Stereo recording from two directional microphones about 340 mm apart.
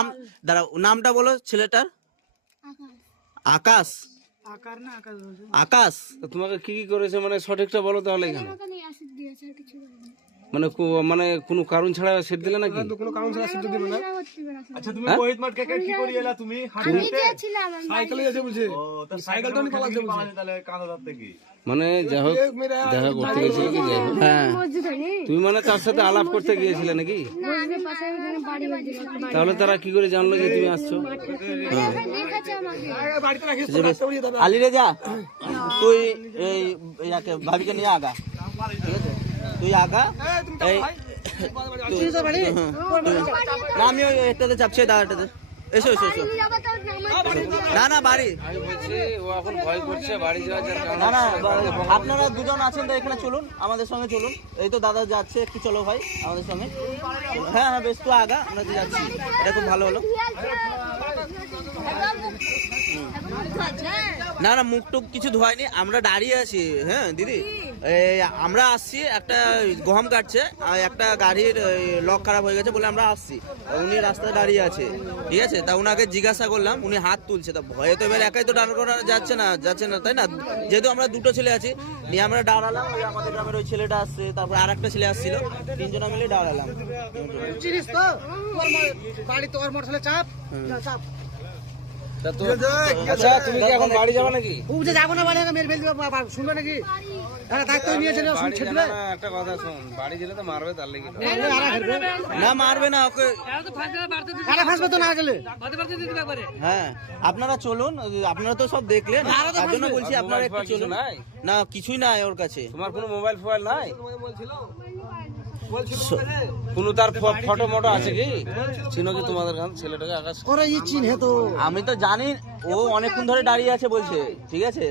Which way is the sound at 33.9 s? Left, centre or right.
Right.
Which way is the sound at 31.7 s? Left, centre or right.
Right.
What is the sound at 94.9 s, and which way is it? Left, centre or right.
A man's voice, right.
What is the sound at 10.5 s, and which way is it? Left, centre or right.
Speech, centre.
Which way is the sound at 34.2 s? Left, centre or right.
Centre.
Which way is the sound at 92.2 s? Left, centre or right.
Centre.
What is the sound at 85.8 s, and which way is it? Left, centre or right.
Speech, right.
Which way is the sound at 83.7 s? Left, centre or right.
Centre.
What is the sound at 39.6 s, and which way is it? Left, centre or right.
Speech, centre.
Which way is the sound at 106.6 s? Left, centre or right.
Right.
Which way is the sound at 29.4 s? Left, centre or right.
Centre.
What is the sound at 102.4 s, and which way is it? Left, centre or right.
Speech, right.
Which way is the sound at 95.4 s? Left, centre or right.
Centre.